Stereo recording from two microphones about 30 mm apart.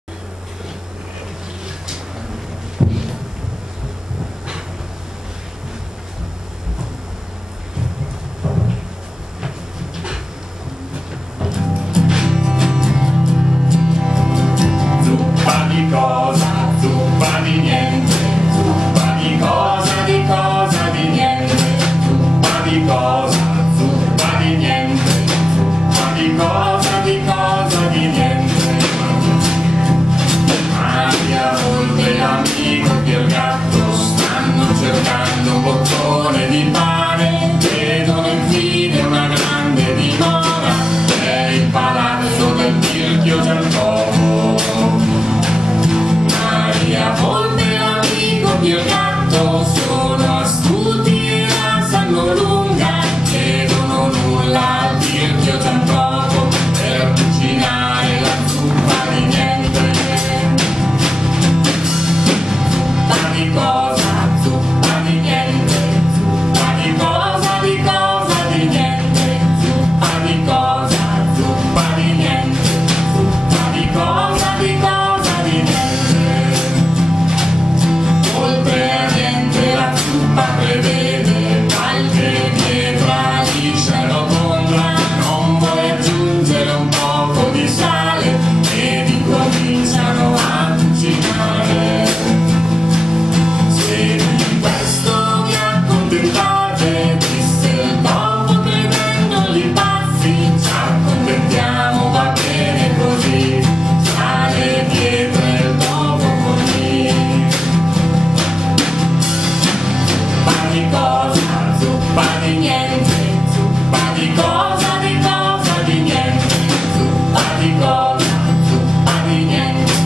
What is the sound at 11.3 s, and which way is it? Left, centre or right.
Music, right.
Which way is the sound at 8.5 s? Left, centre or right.
Right.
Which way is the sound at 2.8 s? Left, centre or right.
Centre.